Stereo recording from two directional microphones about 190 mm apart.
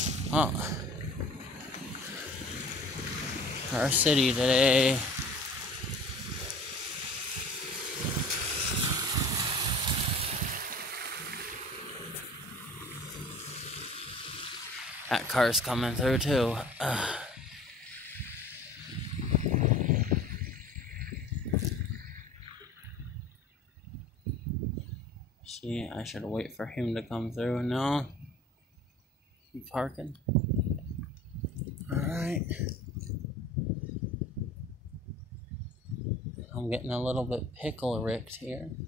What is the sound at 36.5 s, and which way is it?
Speech, 5° right (ahead or behind).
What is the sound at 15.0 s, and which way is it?
Speech, centre (ahead or behind).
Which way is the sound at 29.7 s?
5° right (ahead or behind).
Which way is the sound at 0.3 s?
10° right (ahead or behind).